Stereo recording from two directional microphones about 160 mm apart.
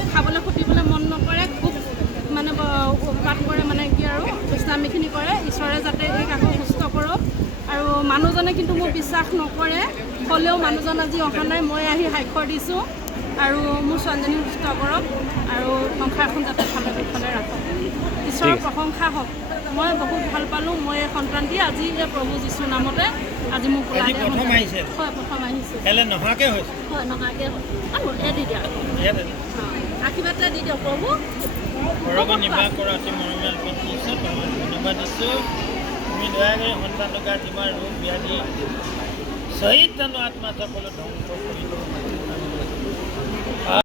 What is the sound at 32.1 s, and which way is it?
Speech, 60° right (ahead or behind).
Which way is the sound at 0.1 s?
20° right (ahead or behind).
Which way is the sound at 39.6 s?
30° right (ahead or behind).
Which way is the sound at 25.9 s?
65° right (ahead or behind).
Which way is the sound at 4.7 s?
15° right (ahead or behind).